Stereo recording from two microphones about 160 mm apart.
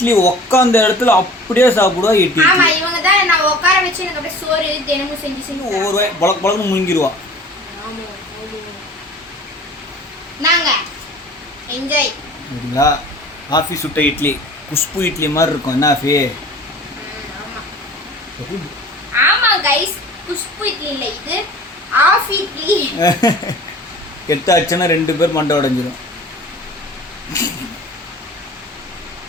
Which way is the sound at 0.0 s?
15° left (ahead or behind).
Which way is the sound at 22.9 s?
25° left (ahead or behind).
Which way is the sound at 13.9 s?
10° left (ahead or behind).